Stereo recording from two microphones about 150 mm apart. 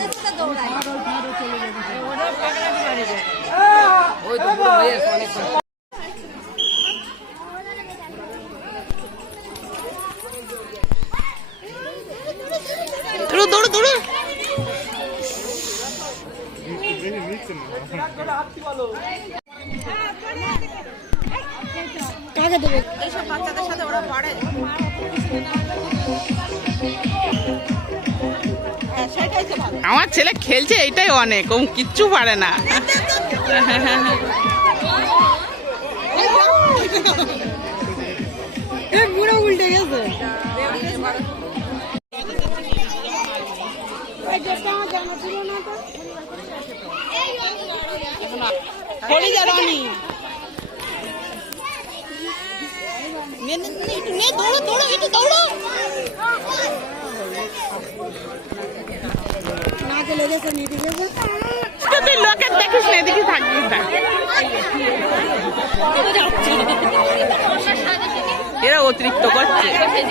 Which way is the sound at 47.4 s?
30° left (ahead or behind).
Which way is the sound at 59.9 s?
40° right (ahead or behind).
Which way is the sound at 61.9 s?
10° left (ahead or behind).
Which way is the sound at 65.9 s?
60° left (ahead or behind).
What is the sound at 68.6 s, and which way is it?
Speech, 15° left (ahead or behind).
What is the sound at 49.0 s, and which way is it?
Speech, 65° left (ahead or behind).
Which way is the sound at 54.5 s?
50° left (ahead or behind).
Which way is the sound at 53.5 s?
Centre (ahead or behind).